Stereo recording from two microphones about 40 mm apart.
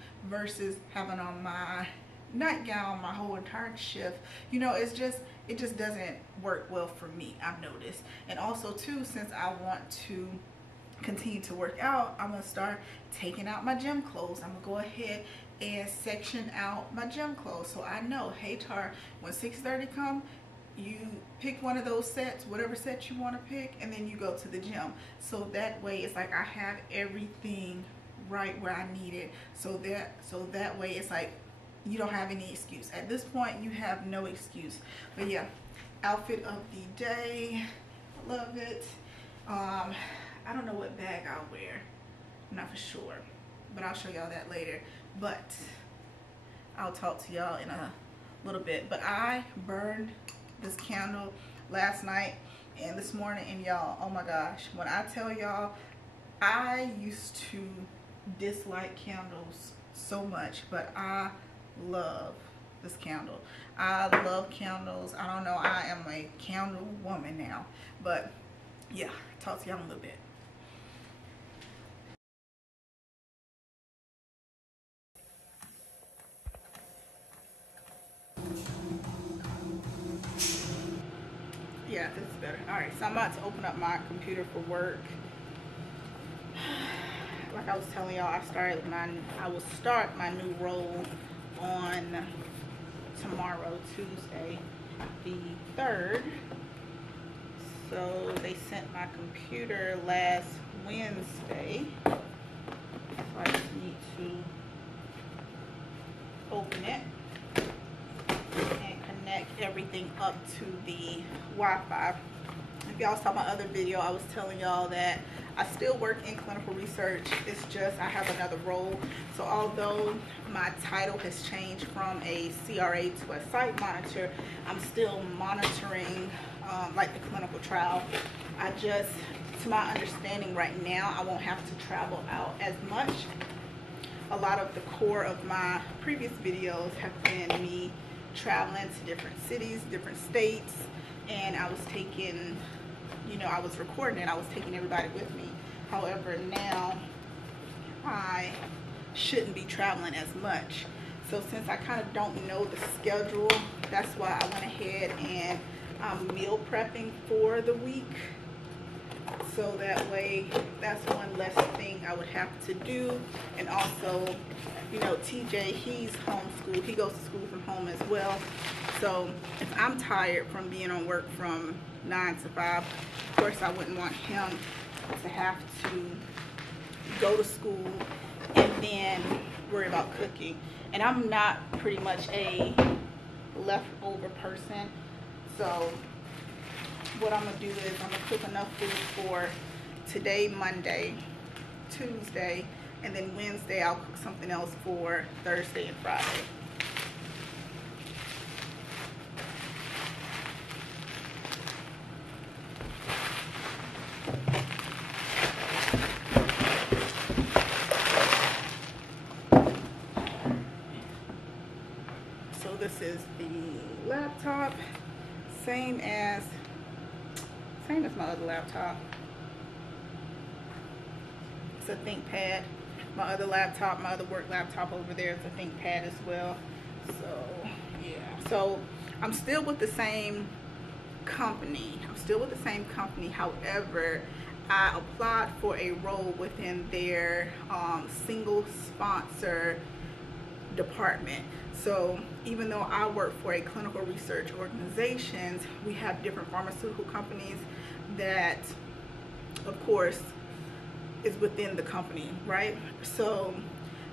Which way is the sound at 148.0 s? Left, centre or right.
Centre.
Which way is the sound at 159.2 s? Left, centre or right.
Centre.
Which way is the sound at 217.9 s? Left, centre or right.
Centre.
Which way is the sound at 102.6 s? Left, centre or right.
Centre.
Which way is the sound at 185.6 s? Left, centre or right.
Centre.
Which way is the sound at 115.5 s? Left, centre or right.
Centre.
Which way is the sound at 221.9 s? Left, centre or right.
Right.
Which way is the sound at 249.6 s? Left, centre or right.
Centre.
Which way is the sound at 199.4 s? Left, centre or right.
Centre.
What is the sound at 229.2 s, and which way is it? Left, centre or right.
Speech, centre.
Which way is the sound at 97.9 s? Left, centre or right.
Centre.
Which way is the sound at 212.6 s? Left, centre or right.
Centre.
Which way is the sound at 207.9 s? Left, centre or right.
Centre.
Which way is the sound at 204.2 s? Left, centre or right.
Centre.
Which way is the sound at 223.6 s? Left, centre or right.
Centre.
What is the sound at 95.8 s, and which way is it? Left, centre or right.
Speech, centre.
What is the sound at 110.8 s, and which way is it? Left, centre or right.
Speech, centre.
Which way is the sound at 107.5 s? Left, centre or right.
Centre.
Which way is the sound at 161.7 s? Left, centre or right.
Centre.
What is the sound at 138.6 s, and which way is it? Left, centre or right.
Speech, centre.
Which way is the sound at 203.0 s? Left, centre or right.
Centre.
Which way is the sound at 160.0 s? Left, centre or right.
Centre.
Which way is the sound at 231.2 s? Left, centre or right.
Centre.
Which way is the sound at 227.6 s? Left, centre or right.
Centre.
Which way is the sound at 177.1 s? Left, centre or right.
Centre.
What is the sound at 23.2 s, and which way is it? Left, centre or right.
A man's voice, centre.